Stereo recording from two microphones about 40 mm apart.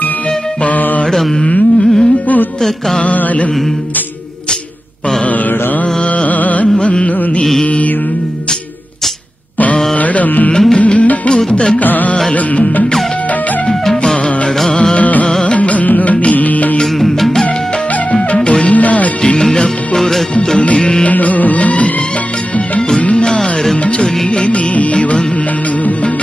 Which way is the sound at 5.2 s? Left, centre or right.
Left.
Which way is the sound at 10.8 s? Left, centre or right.
Left.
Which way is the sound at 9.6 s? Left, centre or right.
Left.